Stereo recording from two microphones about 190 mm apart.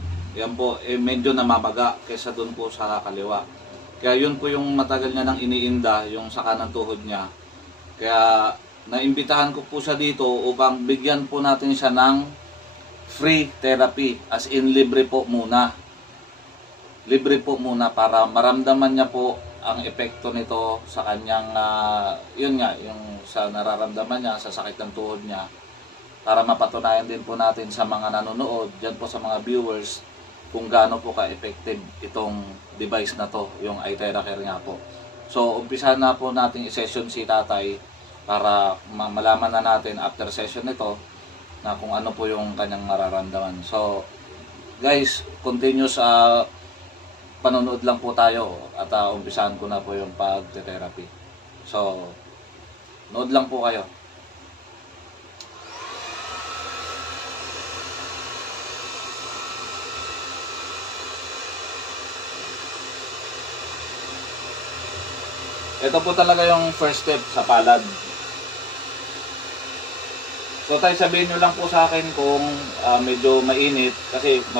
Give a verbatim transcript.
Yan po, eh, medyo namamaga kaysa dun po sa kaliwa. Kaya yun po yung matagal niya nang iniinda, yung sa kanang tuhod niya. Kaya naimbitahan ko po siya dito upang bigyan po natin siya ng free therapy, as in libre po muna. Libre po muna para maramdaman niya po ang epekto nito sa kanyang, uh, yun nga, yung sa nararamdaman niya, sa sakit ng tuhod niya. Para mapatunayan din po natin sa mga nanonood, dyan po sa mga viewers, kung gaano po ka-effective itong device na to, yung iTheracare nga po. So, umpisahan na po natin i-session si tatay para malaman na natin after session nito na kung ano po yung kanyang mararamdaman. So, guys, continuous uh, panonood lang po tayo at uh, umpisahan ko na po yung pag-therapy. So, nood lang po kayo. Ito po talaga yung first step sa palad. So tayo sabihin nyo lang po sa akin kung uh, medyo mainit kasi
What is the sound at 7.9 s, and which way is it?
A man's voice, 20° right (ahead or behind).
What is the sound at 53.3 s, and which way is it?
A man's voice, 20° right (ahead or behind).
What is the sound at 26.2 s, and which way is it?
A man's voice, 15° right (ahead or behind).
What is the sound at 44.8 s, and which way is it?
A man's voice, 15° right (ahead or behind).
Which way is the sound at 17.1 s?
20° right (ahead or behind).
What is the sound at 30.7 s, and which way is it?
A man's voice, 20° right (ahead or behind).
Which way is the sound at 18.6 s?
20° right (ahead or behind).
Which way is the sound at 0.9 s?
20° right (ahead or behind).